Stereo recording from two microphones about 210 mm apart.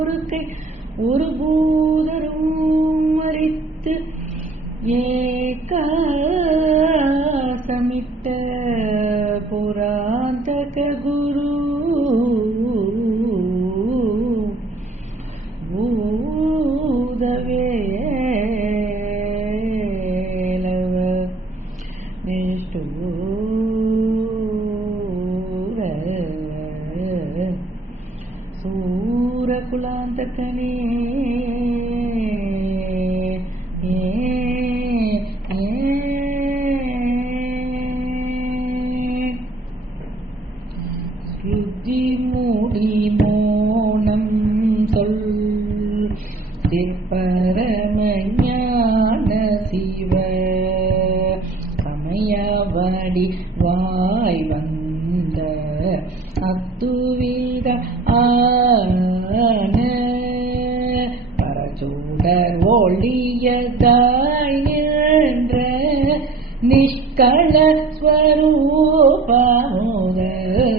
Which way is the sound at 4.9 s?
35° right (ahead or behind).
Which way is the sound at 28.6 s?
30° right (ahead or behind).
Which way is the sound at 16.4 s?
30° right (ahead or behind).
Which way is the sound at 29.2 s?
35° right (ahead or behind).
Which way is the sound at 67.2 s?
45° right (ahead or behind).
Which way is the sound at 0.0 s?
35° right (ahead or behind).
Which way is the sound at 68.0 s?
45° right (ahead or behind).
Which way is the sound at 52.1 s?
45° right (ahead or behind).